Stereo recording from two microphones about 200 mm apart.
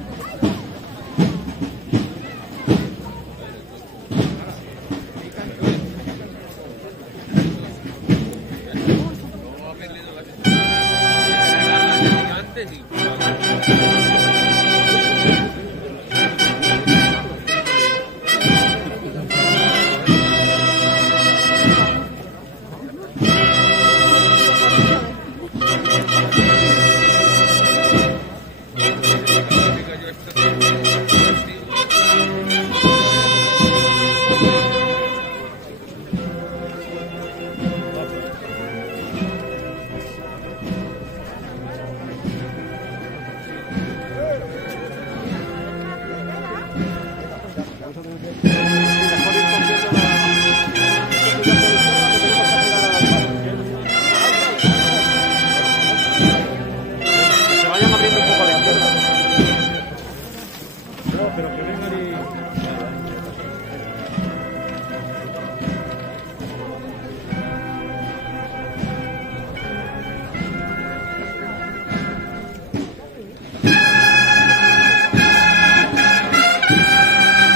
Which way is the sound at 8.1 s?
50° right (ahead or behind).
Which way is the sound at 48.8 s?
50° right (ahead or behind).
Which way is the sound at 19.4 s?
35° right (ahead or behind).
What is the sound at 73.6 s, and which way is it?
Music, 55° right (ahead or behind).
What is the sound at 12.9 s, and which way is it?
Music, 40° right (ahead or behind).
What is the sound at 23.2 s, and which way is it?
Music, 35° right (ahead or behind).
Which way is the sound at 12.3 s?
60° right (ahead or behind).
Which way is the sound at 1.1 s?
35° right (ahead or behind).